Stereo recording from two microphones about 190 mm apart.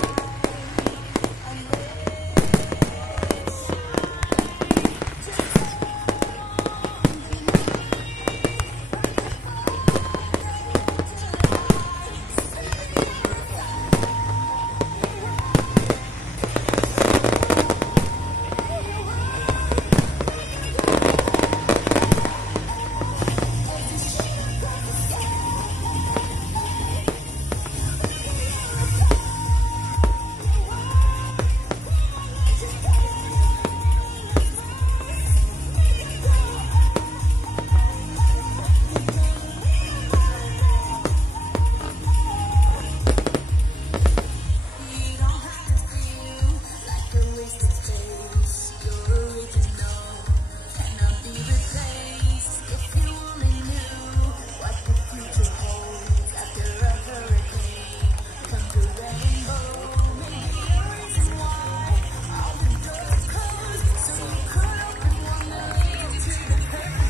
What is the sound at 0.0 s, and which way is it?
Music, 20° left (ahead or behind).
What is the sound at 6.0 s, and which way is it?
Fireworks, 15° left (ahead or behind).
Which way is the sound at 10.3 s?
5° left (ahead or behind).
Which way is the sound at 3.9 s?
10° left (ahead or behind).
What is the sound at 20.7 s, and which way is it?
Fireworks, 10° left (ahead or behind).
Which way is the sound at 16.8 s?
5° left (ahead or behind).